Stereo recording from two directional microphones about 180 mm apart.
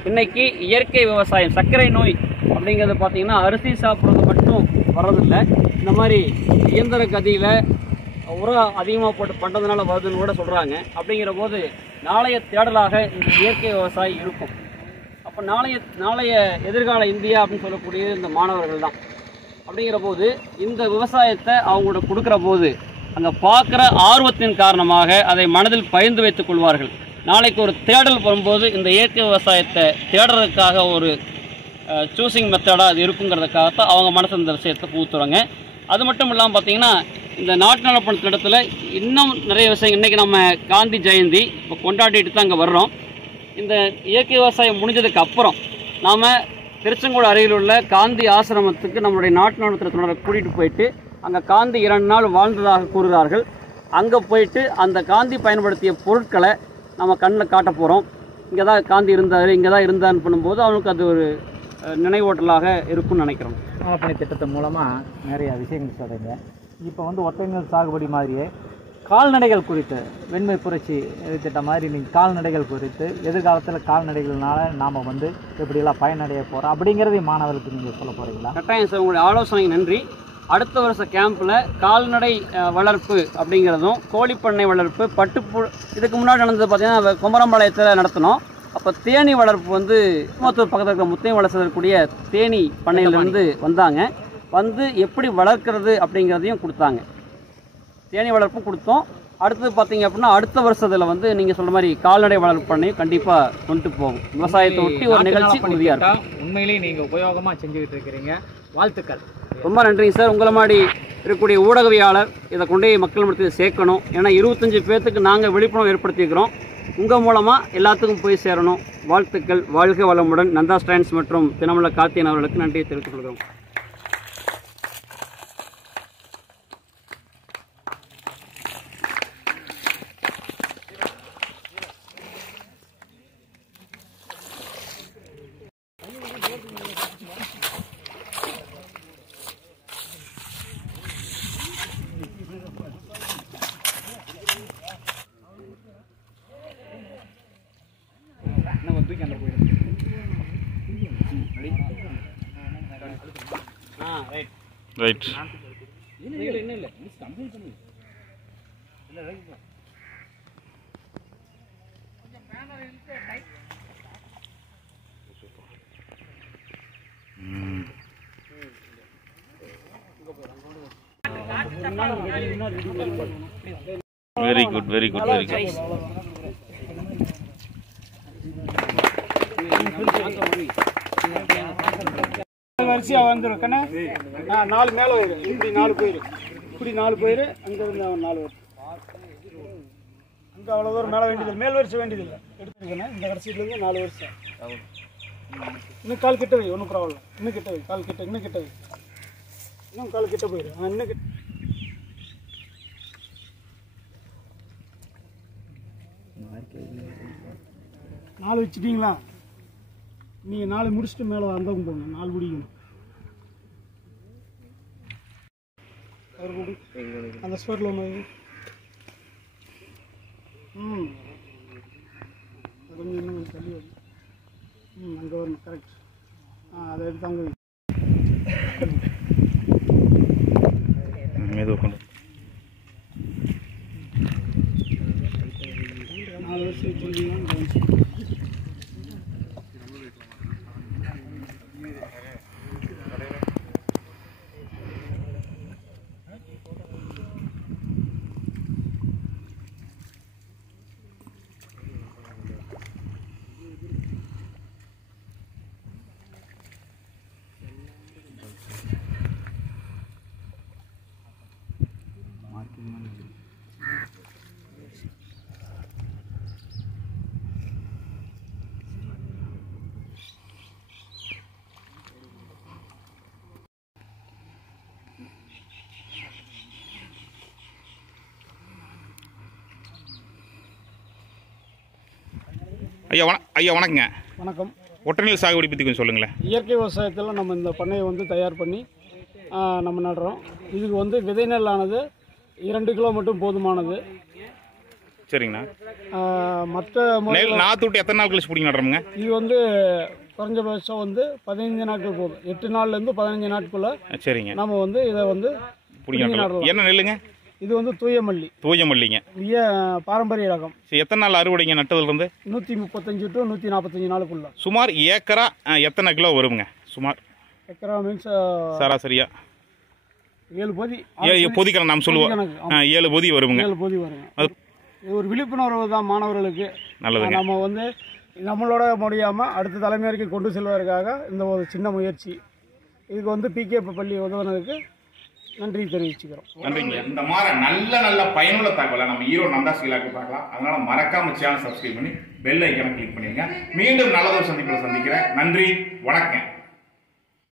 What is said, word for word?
இன்னைக்கு இயற்கை விவசாயம், சர்க்கரை நோய் அப்படிங்கிறது பார்த்தீங்கன்னா அரிசி சாப்பிட்றது மட்டும் வர்றதில்லை, இந்த மாதிரி இயந்திர கதியில் உரம் அதிகமாக போட்டு பண்ணுறதுனால வருதுன்னு கூட சொல்கிறாங்க. அப்படிங்கிற போது நாளைய தேடலாக இந்த இயற்கை விவசாயம் இருக்கும். அப்போ நாளைய நாளைய எதிர்கால இந்தியா அப்படின்னு சொல்லக்கூடிய இந்த மாணவர்கள் தான். அப்படிங்கிற போது இந்த விவசாயத்தை அவங்களோட கொடுக்குற போது அங்கே பார்க்குற ஆர்வத்தின் காரணமாக அதை மனதில் பகிர்ந்து வைத்துக் கொள்வார்கள். நாளைக்கு ஒரு தேடல் வரும்போது இந்த இயற்கை விவசாயத்தை தேடுறதுக்காக ஒரு சூஸிங் மெத்தடாக அது இருக்குங்கிறதுக்காகத்தான் அவங்க மனசு இந்த விஷயத்தை பூத்துறாங்க. அது மட்டும் இல்லாமல் பார்த்தீங்கன்னா இந்த நாட்டு நலப்பண திட்டத்தில் இன்னும் நிறைய விஷயம் இன்றைக்கி நம்ம காந்தி ஜெயந்தி இப்போ கொண்டாடிட்டு தான் அங்கே வர்றோம். இந்த இயற்கை விவசாயம் முடிஞ்சதுக்கு அப்புறம் நாம் திருச்செங்கோடு அருகில் உள்ள காந்தி ஆசிரமத்துக்கு நம்மளுடைய நாட்டு நலத்திட்டத்தினரை கூட்டிகிட்டு போயிட்டு அங்கே காந்தி இரண்டு நாள் வாழ்ந்ததாக கூறுகிறார்கள். அங்கே போயிட்டு அந்த காந்தி பயன்படுத்திய பொருட்களை நம்ம கண்ணில் காட்ட போகிறோம். இங்கே தான் காந்தி இருந்தார், இங்கே தான் இருந்தார்னு பண்ணும்போது அவனுக்கு அது ஒரு நினைவூட்டலாக இருக்கும்னு நினைக்கிறோம். நலப்பணி திட்டத்தின் மூலமாக நிறைய விஷயங்கள் சொல்கிறீங்க. இப்போ வந்து ஒற்றைநெல் சாகுபடி மாதிரியே கால்நடைகள் குறித்து வெண்மை புரட்சி திட்டம் மாதிரி நீங்கள் கால்நடைகள் குறித்து எதிர்காலத்தில் கால்நடைகள்னால நாம் வந்து எப்படியெல்லாம் பயனடைய போகிறோம் அப்படிங்கிறதையும் மாணவர்களுக்கு நீங்கள் சொல்ல போகிறீங்களா? கட்டாயம் சார், உங்களுடைய ஆலோசனை நன்றி. அடுத்த வருஷ கேம்பில் கால்நடை வளர்ப்பு அப்படிங்கிறதும் கோழிப்பண்ணை வளர்ப்பு பட்டுப்பு இதுக்கு முன்னாடி நடந்தது பார்த்திங்கன்னா குமரம்பாளையத்தில் நடத்தினோம். அப்போ தேனி வளர்ப்பு வந்து கோயம்புத்தூர் பக்கத்தில் இருக்கிற முத்தையும் வளர்ச்சிக்கூடிய தேனி பண்ணையிலேருந்து வந்தாங்க. வந்து எப்படி வளர்க்குறது அப்படிங்கிறதையும் கொடுத்தாங்க. தேனி வளர்ப்பும் கொடுத்தோம். அடுத்தது பார்த்தீங்க அப்படின்னா அடுத்த வருஷத்தில் வந்து நீங்கள் சொல்கிற மாதிரி கால்நடை வளர்ப்பு பண்ணையும் கண்டிப்பாக கொண்டு போகும். விவசாயத்தை ஒட்டி ஒரு நிகழ்ச்சி உறுதியாக இருக்கும். உண்மையிலேயே நீங்கள் உபயோகமாக செஞ்சுக்கிட்டு இருக்கிறீங்க, வாழ்த்துக்கள். ரொம்ப நன்றிங்க சார். உங்களை மாதிரி இருக்கக்கூடிய ஊடகவியாளர் இதை கொண்டே மக்கள் மத்தியில் சேர்க்கணும். ஏன்னா இருபத்தஞ்சி பேர்த்துக்கு நாங்கள் விழிப்புணர்வு ஏற்படுத்திக்கிறோம். உங்கள் மூலமாக எல்லாத்துக்கும் போய் சேரணும். வாழ்த்துக்கள். வாழ்க வளமுடன். நந்தா ஸ்டாண்ட்ஸ் மற்றும் தினமலர் கார்த்தியன் அவர்களுக்கு நன்றியை தெரிவித்துக் கொள்கிறோம். ரைட் என்ன இல்லை கம்ப்ளீட் பண்ணி இல்லை ரைட் கொஞ்சம் பேனர் இருக்கு டைட் ம் very good very good very good வரிசையா வந்துடும் கண்ணா. நாலு மேலே போயிடும், இப்படி நாலு போயிடும், இப்படி நாலு போயிடும், அங்கே இருந்து அவன் நாலு வரும். அங்கே அவ்வளோ தூரம் மேலே வேண்டியதில்லை, மேல் வரிசை வேண்டியதில்லை. எடுத்துருக்கேண்ணே இந்த கடைசியிலேருந்து நாலு வருஷம். இன்னும் கால் கிட்ட வை, ஒன்றும் ப்ராப்ளம். இன்னும் கிட்ட வை, கால் கிட்ட, இன்னும் கிட்ட வை, இன்னும் கால் கிட்ட போயிடு. ஆ இன்னும் கிட்ட நாலு வச்சுட்டிங்களா? நீங்கள் நாலு முடிச்சுட்டு மேலே வந்தவங்க போங்க, நாலு முடிக்கணும். அந்த ஸ்பாட்டில் ஒன்று ம் கொஞ்சம் இன்னும் கொஞ்சம் தள்ளி வரும். ம் அங்கே வரணும், கரெக்ட். ஆ அதை எடுத்து அங்கே நாலு வருஷம் வச்சுருந்தீங்கன்னா ஐயா வண ஐயா வணக்கங்க. வணக்கம். ஒற்றைநெல் சாகுபடி பற்றி கொஞ்சம் சொல்லுங்களேன். இயற்கை விவசாயத்தில் நம்ம இந்த பண்ணையை வந்து தயார் பண்ணி நம்ம நடுறோம். இதுக்கு வந்து விதை நெல்லானது இரண்டு கிலோ மட்டும் போதுமானது. சரிங்கண்ணா. மற்ற நெல் நாற்று விட்டு எத்தனை நாள் கழிச்சு பிடிங்க நடுறோமுங்க? இது வந்து குறைஞ்சபட்சம் வந்து பதினஞ்சு நாட்கள் போதும். எட்டு நாள்லேருந்து பதினஞ்சு நாட்குள்ள சரிங்க நம்ம வந்து இதை வந்து பிடிங்க நடலாம். என்ன நெல்லுங்க? இது வந்து தூய மல்லி. தூய மல்லிங்க. பாரம்பரிய ரகம். எத்தனை நாள் அறுவடைங்க நட்டதுல இருந்து? நூற்றி முப்பத்தஞ்சு டு நூற்றி நாற்பத்தஞ்சு நாளுக்குள்ள. சுமார் ஏக்கரா எத்தனை கிலோ வருங்க? சுமார் ஏக்கரா மீன்ஸ் சராசரியா ஏழு பொதி. பொதிக்கலாம் நாம் சொல்லுவோம். ஏழு பொதி வருங்க. ஏழு பொதி வருங்க. இது ஒரு விழிப்புணர்வு தான் மாணவர்களுக்கு. நல்லது. நம்ம வந்து நம்மளோட முடியாம அடுத்த தலைமுறைக்கு கொண்டு செல்வதற்காக இந்த ஒரு சின்ன முயற்சி. இதுக்கு வந்து பிகே பள்ளி உதவுனதுக்கு நன்றி தெரிவிச்சுக்கிறோம். நன்றிங்க. இந்த மாதிரி நல்ல நல்ல பயனுள்ள தகவலை நம்ம ஈரோடு நந்தா சீலாக்கு பார்க்கலாம். அதனால மறக்காம சேனல் சப்ஸ்கிரைப் பண்ணி பெல் ஐக்கானை கிளிக் பண்ணிடுங்க. மீண்டும் நல்லதொரு சந்திப்பில் சந்திக்கிறேன். நன்றி, வணக்கம்.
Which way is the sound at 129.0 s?
60° left (ahead or behind).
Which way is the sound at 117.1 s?
5° right (ahead or behind).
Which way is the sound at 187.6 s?
50° left (ahead or behind).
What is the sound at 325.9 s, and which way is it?
A man's voice, 5° right (ahead or behind).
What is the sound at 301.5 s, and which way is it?
Speech, 25° left (ahead or behind).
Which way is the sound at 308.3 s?
15° right (ahead or behind).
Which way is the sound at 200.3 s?
35° left (ahead or behind).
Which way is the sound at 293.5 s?
Centre (ahead or behind).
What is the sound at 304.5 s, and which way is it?
Speech, 25° left (ahead or behind).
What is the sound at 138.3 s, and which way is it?
Splash, 10° left (ahead or behind).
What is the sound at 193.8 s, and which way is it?
Speech, 40° left (ahead or behind).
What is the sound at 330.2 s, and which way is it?
A man's voice, 20° left (ahead or behind).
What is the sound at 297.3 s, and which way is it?
Speech, centre (ahead or behind).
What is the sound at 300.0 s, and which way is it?
Speech, 25° left (ahead or behind).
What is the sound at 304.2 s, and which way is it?
Speech, centre (ahead or behind).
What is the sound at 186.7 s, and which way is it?
Speech, 35° left (ahead or behind).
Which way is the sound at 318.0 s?
20° left (ahead or behind).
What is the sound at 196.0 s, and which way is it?
Speech, 20° left (ahead or behind).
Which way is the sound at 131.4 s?
45° left (ahead or behind).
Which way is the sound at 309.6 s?
20° left (ahead or behind).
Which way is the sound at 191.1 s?
25° left (ahead or behind).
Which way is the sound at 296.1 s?
20° left (ahead or behind).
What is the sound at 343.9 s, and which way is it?
A man's voice, 5° right (ahead or behind).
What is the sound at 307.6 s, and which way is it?
Speech, 20° left (ahead or behind).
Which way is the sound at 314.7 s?
5° left (ahead or behind).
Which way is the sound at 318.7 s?
5° left (ahead or behind).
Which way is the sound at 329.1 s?
20° left (ahead or behind).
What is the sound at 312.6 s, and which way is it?
Speech, 10° right (ahead or behind).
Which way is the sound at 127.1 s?
70° left (ahead or behind).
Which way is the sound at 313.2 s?
20° left (ahead or behind).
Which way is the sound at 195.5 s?
5° left (ahead or behind).